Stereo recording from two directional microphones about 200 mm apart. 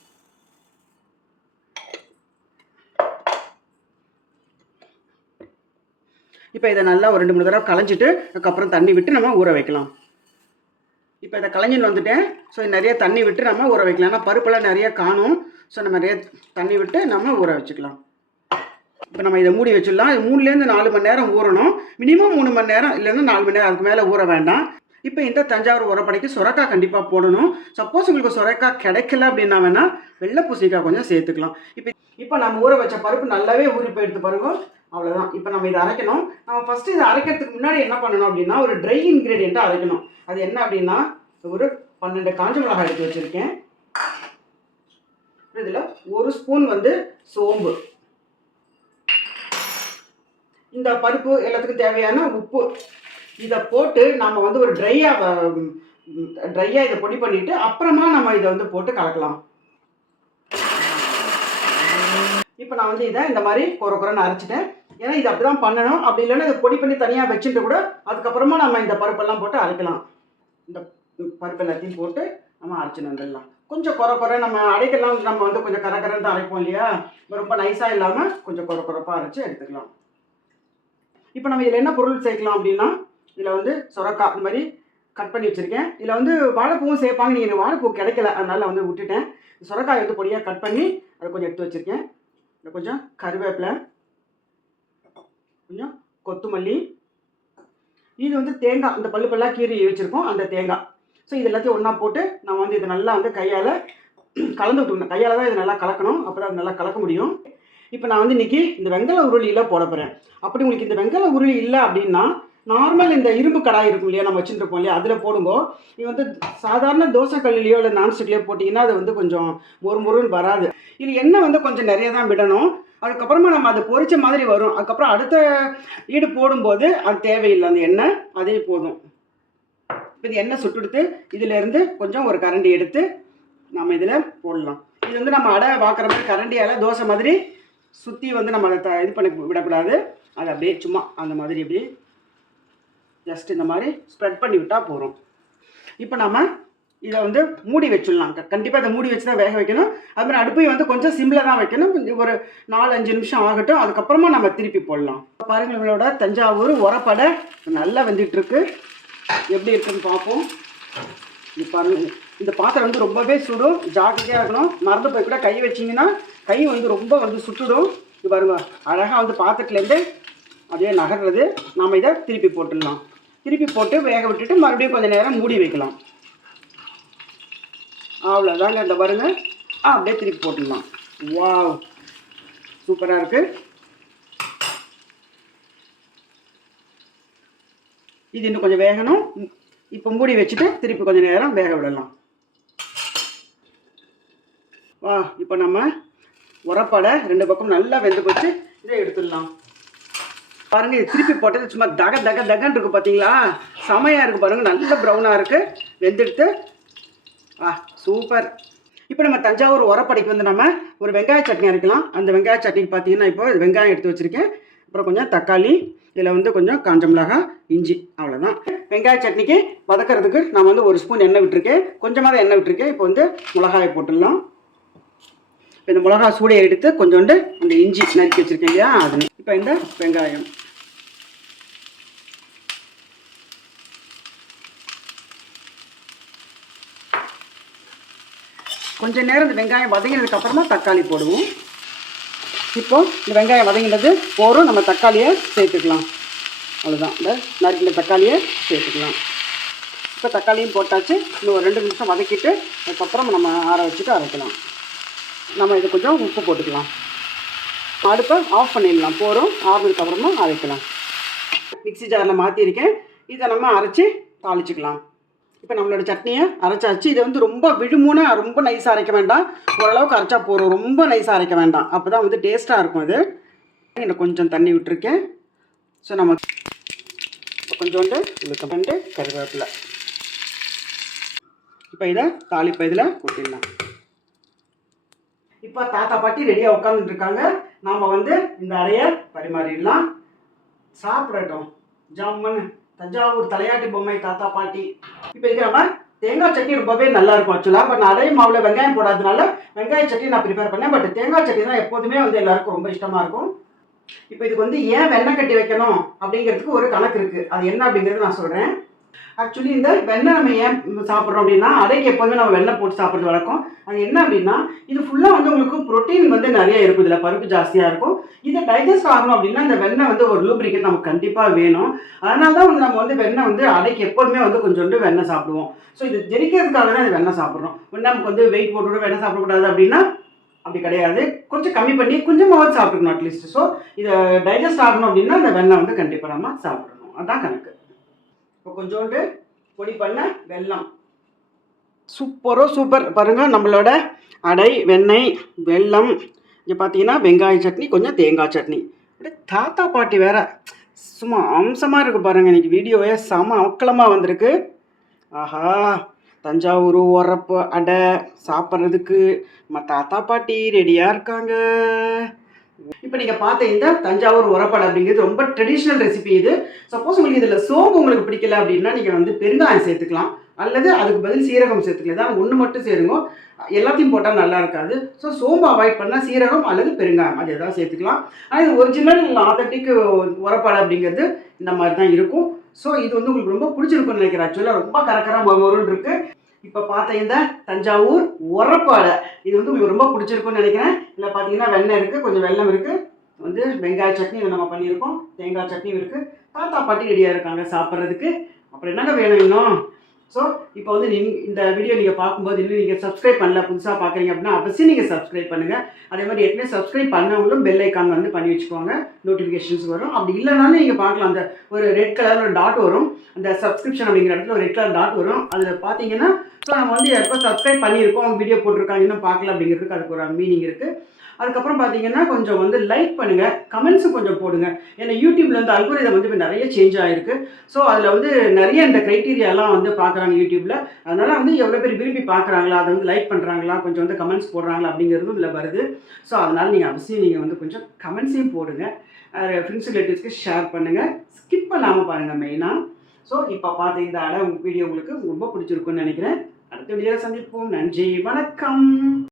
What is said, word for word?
இப்போ இதை நல்லா ஒரு ரெண்டு மூணு தடவை களைஞ்சிட்டு அதுக்கப்புறம் தண்ணி விட்டு நம்ம ஊற வைக்கலாம். இப்போ இதை களைஞ்சின்னு வந்துட்டேன். ஸோ நிறைய தண்ணி விட்டு நம்ம ஊற வைக்கலாம். ஏன்னா பருப்பெல்லாம் நிறைய காணும். ஸோ நம்ம நிறைய தண்ணி விட்டு நம்ம ஊற வச்சுக்கலாம். இப்போ நம்ம இதை மூடி வச்சிடலாம். இது மூணுலேருந்து நாலு மணி நேரம் ஊறணும். மினிமம் மூணு மணி நேரம் இல்லைன்னா நாலு மணி நேரம் அதுக்கு மேலே ஊற வேண்டாம். இப்போ இந்த தஞ்சாவூர் உரப்படைக்கு சுரைக்காய் கண்டிப்பாக போடணும். சப்போஸ் உங்களுக்கு சுரைக்காய் கிடைக்கல அப்படின்னா வேணால் வெள்ளை பூசணிக்காய் கொஞ்சம் சேர்த்துக்கலாம். இப்போ இப்போ நம்ம ஊற வச்ச பருப்பு நல்லாவே ஊறி போயிடுத்து பாருங்க. அவ்வளோதான். இப்போ நம்ம இதை அரைக்கணும். நம்ம ஃபஸ்ட்டு இதை அரைக்கிறதுக்கு முன்னாடி என்ன பண்ணணும் அப்படின்னா ஒரு ட்ரை இன்க்ரீடியண்ட்டாக அரைக்கணும். அது என்ன அப்படின்னா ஒரு பன்னெண்டு காஞ்ச மிளகாய் எடுத்து வச்சுருக்கேன். இதில் ஒரு ஸ்பூன் வந்து சோம்பு, இந்த பருப்பு எல்லாத்துக்கும் தேவையான உப்பு இதை போட்டு நம்ம வந்து ஒரு ட்ரையாக ட்ரையாக இதை பொடி பண்ணிவிட்டு அப்புறமா நம்ம இதை வந்து போட்டு கலக்கலாம். இப்போ நான் வந்து இதை இந்த மாதிரி குறை குறைன்னு அரைச்சிட்டேன். ஏன்னா இது அப்படி தான் பண்ணணும். அப்படி இல்லைன்னா இதை பொடி பண்ணி தனியாக வச்சுட்டு கூட அதுக்கப்புறமா நம்ம இந்த பருப்பெல்லாம் போட்டு அரைக்கலாம். இந்த பருப்பு எல்லாத்தையும் போட்டு நம்ம அரைச்சின்னு வந்துடலாம். கொஞ்சம் குறை குறை நம்ம அரைக்கலாம். நம்ம வந்து கொஞ்சம் கரை கரைன்னு தான் அரைப்போம் இல்லையா? ரொம்ப நைஸாக இல்லாமல் கொஞ்சம் குறை குறைப்பாக அரைச்சி எடுத்துக்கலாம். இப்போ நம்ம இதில் என்ன பொருள் சேர்க்கலாம் அப்படின்னா இதில் வந்து சுரைக்காய் இந்த மாதிரி கட் பண்ணி வச்சுருக்கேன். இதில் வந்து வாழைப்பூவும் சேர்ப்பாங்க. நீங்கள் எனக்கு வாழைப்பூ கிடைக்கல, அதனால் வந்து விட்டுட்டேன். சுரைக்காய் வந்து பொடியாக கட் பண்ணி அதை கொஞ்சம் எடுத்து வச்சுருக்கேன். இதில் கொஞ்சம் கருவேப்பிலை, கொஞ்சம் கொத்தமல்லி, இது வந்து தேங்காய், இந்த பல்லு பல்லாக கீறி வச்சுருக்கோம் அந்த தேங்காய். ஸோ இது எல்லாத்தையும் ஒன்றா போட்டு நம்ம வந்து இதை நல்லா வந்து கையால் கலந்து விட்டுக்கணும். கையால் தான் இதை நல்லா கலக்கணும். அப்போ தான் நல்லா கலக்க முடியும். இப்போ நான் வந்து இன்றைக்கி இந்த வெங்கல உருளியில் போட போகிறேன். அப்படி உங்களுக்கு இந்த வெங்கல உருளி இல்லை அப்படின்னா நார்மல் இந்த இரும்பு கடாய் இருக்கும் இல்லையா, நம்ம வச்சுருப்போம் இல்லையா, அதில் போடுங்க. நீங்கள் வந்து சாதாரண தோசை கல்லையோ இல்லை நான்ஸ்டிக்லேயோ போட்டிங்கன்னா அது வந்து கொஞ்சம் மொறு மொறுன்னு வராது. இது எண்ணெய் வந்து கொஞ்சம் நிறைய தான் விடணும். அதுக்கப்புறமா நம்ம அதை பொரிச்ச மாதிரி வரும். அதுக்கப்புறம் அடுத்த ஈடு போடும்போது அது தேவையில்லை, அந்த எண்ணெய் அதே போதும். இப்போ இந்த எண்ணெய் சுட்டுடுத்து இதிலேருந்து கொஞ்சம் ஒரு கரண்டி எடுத்து நம்ம இதில் போடலாம். இது வந்து நம்ம அடை வாக்குற மாதிரி கரண்டியால் தோசை மாதிரி சுற்றி வந்து நம்ம அதை இது பண்ணி விடக்கூடாது. அது அப்படியே சும்மா அந்த மாதிரி அப்படியே ஜஸ்ட் இந்த மாதிரி ஸ்ப்ரெட் பண்ணி விட்டால் போகிறோம். இப்போ நம்ம இதை வந்து மூடி வச்சிடலாம். கண்டிப்பாக இதை மூடி வச்சு தான் வேக வைக்கணும். அது மாதிரி அடுப்பையும் வந்து கொஞ்சம் சிம்மில் தான் வைக்கணும். ஒரு நாலு அஞ்சு நிமிஷம் ஆகட்டும். அதுக்கப்புறமா நம்ம திருப்பி போடலாம். பாருங்கள், இவங்களோட தஞ்சாவூர் உரப்படை நல்லா வெந்துட்டுருக்கு. எப்படி இருக்குன்னு பார்ப்போம். இது பாருங்கள், இந்த பாத்திரம் வந்து ரொம்பவே சுடும். ஜாக்கிரதையாக இருக்கணும். மறந்து போய் கூட கை வச்சிங்கன்னா கை வந்து ரொம்ப வந்து சுட்டுடும். இது பாருங்க, அழகாக வந்து பாத்திரத்துலேருந்து அதே நகர்றது. நாம் இதை திருப்பி போட்டுடலாம். திருப்பி போட்டு வேக விட்டுட்டு மறுபடியும் கொஞ்சம் நேரம் மூடி வைக்கலாம். அவ்வளோதாங்க. இந்த பாருங்க, ஆ அப்படியே திருப்பி போட்டுடலாம். வாவ், சூப்பராக இருக்குது. இது இன்னும் கொஞ்சம் வேகணும். இப்போ மூடி வச்சுட்டு திருப்பி கொஞ்சம் நேரம் வேக விடலாம். வா, இப்போ நம்ம உரப்படை ரெண்டு பக்கம் நல்லா வெந்து போச்சு. இதை எடுத்துடலாம். பாருங்கள், இது திருப்பி போட்டது சும்மா தக தக தகன்னு இருக்குது. பார்த்தீங்களா, செமையாக இருக்குது பாருங்கள். நல்ல ப்ரௌனாக இருக்குது. வெந்துடுத்து. ஆ சூப்பர். இப்போ நம்ம தஞ்சாவூர் உரப்படைக்கு வந்து நம்ம ஒரு வெங்காய சட்னி அரைக்கலாம். அந்த வெங்காய சட்னிக்கு பார்த்தீங்கன்னா இப்போ வெங்காயம் எடுத்து வச்சுருக்கேன். அப்புறம் கொஞ்சம் தக்காளி, இதில் வந்து கொஞ்சம் காஞ்ச மிளகாய், இஞ்சி, அவ்வளோதான். வெங்காய சட்னிக்கு வதக்கிறதுக்கு நான் வந்து ஒரு ஸ்பூன் எண்ணெய் விட்டுருக்கேன். கொஞ்சமாக தான் எண்ணெய் விட்டுருக்கேன். இப்போ வந்து மிளகாயை போட்டுடலாம். இப்போ இந்த மிளகா சூடை எடுத்து கொஞ்சோண்டு அந்த இஞ்சி நறுக்கி வச்சுருக்கேன் இல்லையா அது. இப்போ இந்த வெங்காயம், கொஞ்சம் நேரம் இந்த வெங்காயம் வதங்கினதுக்கு அப்புறமா தக்காளி போடுவோம். இப்போ இந்த வெங்காயம் வதங்கினது போதும், நம்ம தக்காளியை சேர்த்துக்கலாம். அவ்வளோதான், இந்த நறுக்கின தக்காளியை சேர்த்துக்கலாம். இப்போ தக்காளியும் போட்டாச்சு. இன்னும் ஒரு ரெண்டு நிமிஷம் வதக்கிட்டு அதுக்கப்புறம் நம்ம ஆற வச்சுட்டு அரைக்கலாம். நம்ம இது கொஞ்சம் உப்பு போட்டுக்கலாம். அடுப்பை ஆஃப் பண்ணிடலாம். போகிறோம், ஆறுனதுக்கு அப்புறமா அரைக்கலாம். மிக்ஸி ஜாரில் மாற்றிருக்கேன். இதை நம்ம அரைச்சி தாளிச்சிக்கலாம். இப்போ நம்மளோட சட்னியை அரைச்சாச்சு. இதை வந்து ரொம்ப விழுமுன்னா ரொம்ப நைஸாக அரைக்க வேண்டாம், ஓரளவுக்கு அரைச்சா போகிறோம். ரொம்ப நைஸாக அரைக்க வேண்டாம், அப்போ தான் வந்து டேஸ்ட்டாக இருக்கும். இது இன்னும் கொஞ்சம் தண்ணி விட்டுருக்கேன். ஸோ நம்ம கொஞ்சோண்டு உளுத்தம்பருப்பு, கருவேப்பிலை. இப்போ இதை தாளிப்பை இதில் கொட்டிடலாம். இப்போ தாத்தா பாட்டி ரெடியாக உட்காந்துட்டு இருக்காங்க. நாம் வந்து இந்த அறையை பரிமாறிடலாம். சாப்பிடட்டும் ஜாமுன்னு. தஞ்சாவூர் தலையாட்டி பொம்மை தாத்தா பாட்டி. இப்போ இது நம்ம தேங்காய் சட்னி ரொம்பவே நல்லா இருக்கும் ஆக்சுவலாக. பட் நான் அடை மாவில் வெங்காயம் போடாததுனால வெங்காய சட்னி நான் ப்ரிப்பேர் பண்ணேன். பட் தேங்காய் சட்னி தான் எப்போதுமே வந்து எல்லாருக்கும் ரொம்ப இஷ்டமாக இருக்கும். இப்போ இதுக்கு வந்து ஏன் வெண்ணெய் கட்டி வைக்கணும் அப்படிங்கிறதுக்கு ஒரு கணக்கு இருக்குது. அது என்ன அப்படிங்கிறது நான் சொல்கிறேன். ஆக்சுவலி இந்த வெண்ணெய் நம்ம ஏன் சாப்பிட்றோம் அப்படின்னா, அடைக்கு எப்போதுமே நம்ம வெண்ணெய் போட்டு சாப்பிட்றது வழக்கம். அது என்ன அப்படின்னா, இது ஃபுல்லாக வந்து உங்களுக்கு ப்ரோட்டீன் வந்து நிறைய இருக்கும், இதில் பருப்பு ஜாஸ்தியாக இருக்கும். இதை டைஜஸ்ட் ஆகணும் அப்படின்னா இந்த வெண்ணெய் வந்து ஒரு லூப்ரிகேட் நமக்கு கண்டிப்பாக வேணும். அதனால தான் வந்து நம்ம வந்து வெண்ணெய் வந்து அடைக்கு எப்போதுமே வந்து கொஞ்சோண்டு வெண்ணெய் சாப்பிடுவோம். ஸோ இது ஜெரிக்கிறதுக்காக தான் இது வெண்ணெய் சாப்பிட்றோம். நமக்கு வந்து வெயிட் போட்டு வெண்ணெய் சாப்பிடக்கூடாது அப்படின்னா அப்படி கிடையாது. கொஞ்சம் கம்மி பண்ணி கொஞ்சமாவது சாப்பிட்டுக்கணும் அட்லீஸ்ட். ஸோ இதை டைஜஸ்ட் ஆகணும் அப்படின்னா இந்த வெண்ணெய் வந்து கண்டிப்பாக நம்ம சாப்பிடணும். அதுதான் கணக்கு. இப்போ கொஞ்சோண்டு பொடி பண்ண வெல்லம். சூப்பரோ சூப்பர் பாருங்கள், நம்மளோட அடை, வெண்ணெய், வெல்லம், இங்கே பார்த்தீங்கன்னா வெங்காய சட்னி, கொஞ்சம் தேங்காய் சட்னி. அப்படியே தாத்தா பாட்டி வேறு சும்மா அம்சமாக இருக்குது பாருங்கள். இன்றைக்கி வீடியோவே செம அமக்கலமாக வந்திருக்கு. ஆஹா, தஞ்சாவூர் உரப்பு அடை சாப்பிட்றதுக்கு நம்ம தாத்தா பாட்டி ரெடியாக இருக்காங்க. இப்போ நீங்கள் பார்த்த இந்த தஞ்சாவூர் உரப்படை அப்படிங்கிறது ரொம்ப ட்ரெடிஷ்னல் ரெசிபி. இது சப்போஸ் உங்களுக்கு இதில் சோம்பு உங்களுக்கு பிடிக்கல அப்படின்னா நீங்கள் வந்து பெருங்காயம் சேர்த்துக்கலாம், அல்லது அதுக்கு பதில் சீரகம் சேர்த்துக்கலாம். தான் ஒன்று மட்டும் சேருங்க, எல்லாத்தையும் போட்டால் நல்லா இருக்காது. ஸோ சோம்பு அவாய்ட் பண்ணால் சீரகம் அல்லது பெருங்காயம் அது எதாவது சேர்த்துக்கலாம். ஆனால் இது ஒரிஜினல் ஆத்தென்டிக் உரப்படை அப்படிங்கிறது இந்த மாதிரி தான் இருக்கும். ஸோ இது வந்து உங்களுக்கு ரொம்ப பிடிச்சிருக்குன்னு நினைக்கிறேன். ஆக்சுவலாக ரொம்ப கரக்கராக மொருன்னு இருக்குது. இப்போ பார்த்த இந்த தஞ்சாவூர் உரப்படை இது வந்து உங்களுக்கு ரொம்ப பிடிச்சிருக்குன்னு நினைக்கிறேன். இதில் பார்த்தீங்கன்னா வெண்ணெய் இருக்குது, கொஞ்சம் வெல்லம் இருக்குது, வந்து வெங்காய சட்னி இதை நம்ம பண்ணியிருக்கோம், தேங்காய் சட்னியும் இருக்குது. தாத்தா பாட்டி ரெடியாக இருக்காங்க சாப்பிட்றதுக்கு. அப்புறம் என்னங்க வேணும் இன்னும்? ஸோ இப்போ வந்து நீங்கள் இந்த வீடியோ நீங்கள் பார்க்கும்போது இன்னும் நீங்கள் சப்ஸ்கிரைப் பண்ணல, புதுசாக பார்க்குறீங்க அப்படின்னா அவசியம் நீங்கள் சப்ஸ்கிரைப் பண்ணுங்கள். அதே மாதிரி ஏற்கனவே சப்ஸ்கிரைப் பண்ணவங்களும் பெல் ஐக்கான் வந்து பண்ணி வச்சுக்கோங்க, நோட்டிஃபிகேஷன்ஸ் வரும். அப்படி இல்லைனாலும் நீங்கள் பார்க்கலாம், அந்த ஒரு ரெட் கலர் ஒரு டாட் வரும், அந்த சப்ஸ்கிரிப்ஷன் அப்படிங்கிற இடத்துல ஒரு ரெட் கலர் டாட் வரும். அதில் பார்த்தீங்கன்னா ஸோ நம்ம வந்து எப்போ சப்ஸ்கிரைப் பண்ணியிருக்கோம், வீடியோ போட்டிருக்காங்க இன்னும் பார்க்கல அப்படிங்கிறதுக்கு அதுக்கு ஒரு மீனிங் இருக்குது. அதுக்கப்புறம் பார்த்தீங்கன்னா கொஞ்சம் வந்து லைக் பண்ணுங்கள், கமெண்ட்ஸும் கொஞ்சம் போடுங்க. ஏன்னா யூடியூப்ல வந்து அல்கோரிதம் வந்து இப்போ நிறைய சேஞ்ச் ஆகிருக்கு. ஸோ அதில் வந்து நிறைய இந்த க்ரைட்டீரியாலாம் வந்து பார்க்குறாங்க யூடியூப்பில். அதனால் வந்து எவ்வளோ பேர் விரும்பி பார்க்குறாங்களா, அதை வந்து லைக் பண்ணுறாங்களா, கொஞ்சம் வந்து கமெண்ட்ஸ் போடுறாங்களா அப்படிங்கிறதும் இதில் வருது. ஸோ அதனால் நீங்கள் அவசியம் நீங்கள் வந்து கொஞ்சம் கமெண்ட்ஸையும் போடுங்க, ஃப்ரெண்ட்ஸ் ரிலேட்டிவ்ஸ்க்கு ஷேர் பண்ணுங்கள், ஸ்கிப் பண்ணாமல் பாருங்கள் மெயினாக. ஸோ இப்போ பார்த்து இந்த அடை வீடியோ உங்களுக்கு ரொம்ப பிடிச்சிருக்குன்னு நினைக்கிறேன். அடுத்த வீடியோவில் சந்திப்போம். நன்றி, வணக்கம்.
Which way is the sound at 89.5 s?
5° right (ahead or behind).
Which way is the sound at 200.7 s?
55° right (ahead or behind).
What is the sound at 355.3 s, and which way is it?
Speech, centre (ahead or behind).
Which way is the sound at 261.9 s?
15° right (ahead or behind).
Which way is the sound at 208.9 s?
50° right (ahead or behind).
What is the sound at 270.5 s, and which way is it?
Speech, 35° right (ahead or behind).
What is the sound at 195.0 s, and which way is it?
Speech, 45° right (ahead or behind).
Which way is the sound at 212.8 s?
55° right (ahead or behind).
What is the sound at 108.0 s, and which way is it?
A man's voice, 30° right (ahead or behind).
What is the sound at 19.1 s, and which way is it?
Speech, 50° right (ahead or behind).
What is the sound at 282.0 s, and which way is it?
Speech, centre (ahead or behind).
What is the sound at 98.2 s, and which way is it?
Speech, 5° right (ahead or behind).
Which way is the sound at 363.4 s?
Centre (ahead or behind).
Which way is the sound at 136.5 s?
45° right (ahead or behind).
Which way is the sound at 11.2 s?
55° right (ahead or behind).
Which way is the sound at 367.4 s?
Centre (ahead or behind).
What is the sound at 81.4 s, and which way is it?
Speech, 5° right (ahead or behind).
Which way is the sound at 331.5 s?
10° right (ahead or behind).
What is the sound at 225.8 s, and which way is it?
Speech, 55° right (ahead or behind).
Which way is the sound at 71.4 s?
10° right (ahead or behind).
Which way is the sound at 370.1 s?
Centre (ahead or behind).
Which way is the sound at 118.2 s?
30° right (ahead or behind).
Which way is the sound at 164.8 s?
40° right (ahead or behind).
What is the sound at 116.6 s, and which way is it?
Speech, 30° right (ahead or behind).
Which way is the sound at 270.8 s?
10° right (ahead or behind).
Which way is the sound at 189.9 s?
45° right (ahead or behind).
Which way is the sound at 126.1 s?
35° right (ahead or behind).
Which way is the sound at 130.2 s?
45° right (ahead or behind).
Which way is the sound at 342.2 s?
Centre (ahead or behind).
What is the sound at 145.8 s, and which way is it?
Speech, 50° right (ahead or behind).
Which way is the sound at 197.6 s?
55° right (ahead or behind).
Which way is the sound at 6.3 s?
50° right (ahead or behind).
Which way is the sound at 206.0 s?
50° right (ahead or behind).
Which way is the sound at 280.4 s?
10° left (ahead or behind).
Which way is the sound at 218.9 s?
60° left (ahead or behind).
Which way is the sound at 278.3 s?
10° left (ahead or behind).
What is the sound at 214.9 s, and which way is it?
Speech, 40° right (ahead or behind).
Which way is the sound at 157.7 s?
45° right (ahead or behind).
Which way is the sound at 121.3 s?
40° right (ahead or behind).